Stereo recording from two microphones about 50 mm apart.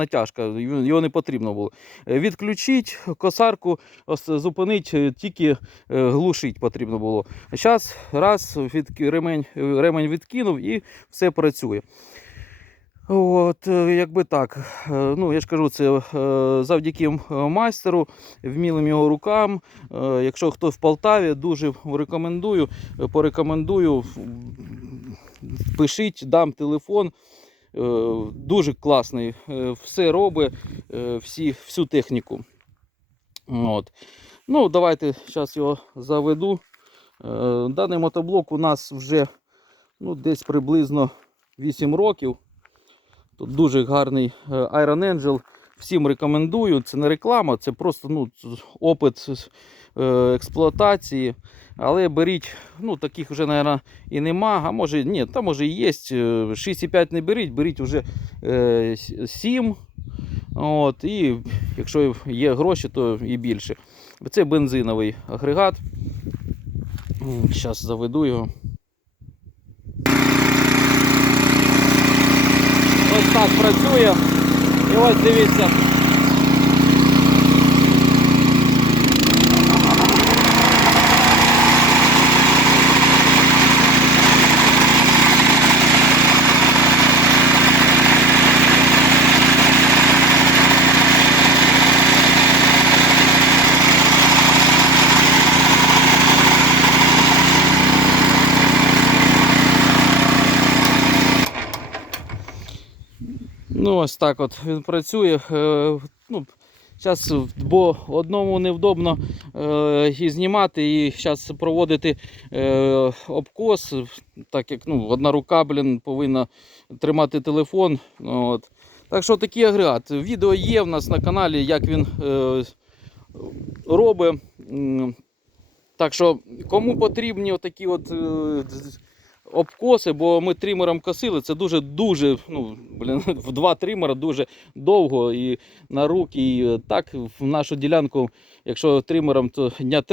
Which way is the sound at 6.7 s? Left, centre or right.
Left.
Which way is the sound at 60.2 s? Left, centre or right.
Centre.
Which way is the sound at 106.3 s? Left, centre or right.
Left.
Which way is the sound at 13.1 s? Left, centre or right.
Left.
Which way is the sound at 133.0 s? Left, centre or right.
Left.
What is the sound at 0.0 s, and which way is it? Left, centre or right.
Speech, left.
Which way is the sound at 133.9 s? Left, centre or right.
Left.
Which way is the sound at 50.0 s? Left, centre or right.
Centre.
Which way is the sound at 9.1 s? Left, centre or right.
Left.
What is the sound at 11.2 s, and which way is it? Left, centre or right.
Speech, left.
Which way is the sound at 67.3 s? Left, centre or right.
Centre.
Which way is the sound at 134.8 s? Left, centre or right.
Right.